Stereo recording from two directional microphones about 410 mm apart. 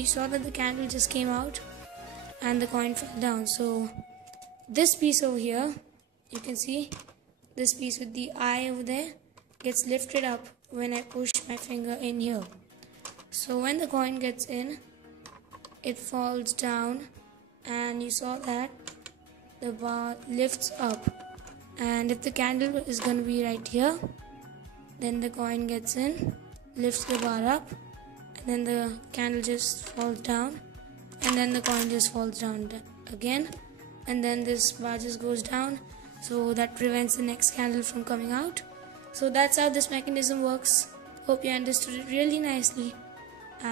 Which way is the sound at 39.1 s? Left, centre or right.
Centre.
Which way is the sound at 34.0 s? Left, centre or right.
Centre.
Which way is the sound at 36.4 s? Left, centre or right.
Right.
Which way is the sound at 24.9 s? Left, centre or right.
Centre.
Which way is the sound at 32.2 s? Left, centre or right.
Centre.